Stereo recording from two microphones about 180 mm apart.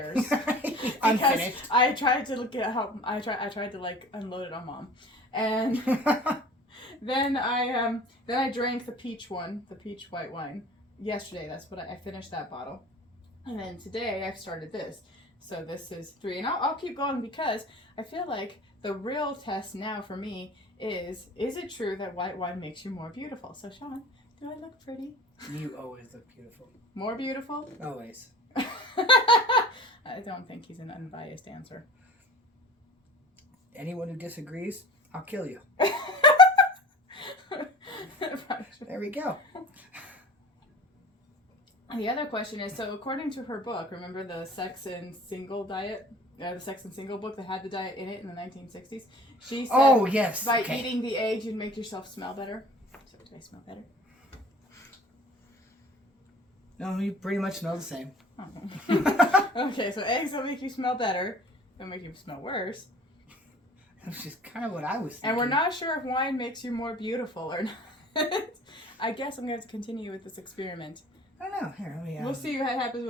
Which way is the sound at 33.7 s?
10° right (ahead or behind).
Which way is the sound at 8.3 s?
25° left (ahead or behind).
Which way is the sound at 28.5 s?
25° left (ahead or behind).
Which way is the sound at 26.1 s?
5° right (ahead or behind).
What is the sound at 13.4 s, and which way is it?
A woman's voice, 25° left (ahead or behind).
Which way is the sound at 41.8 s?
25° left (ahead or behind).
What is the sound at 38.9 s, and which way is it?
Speech, 10° right (ahead or behind).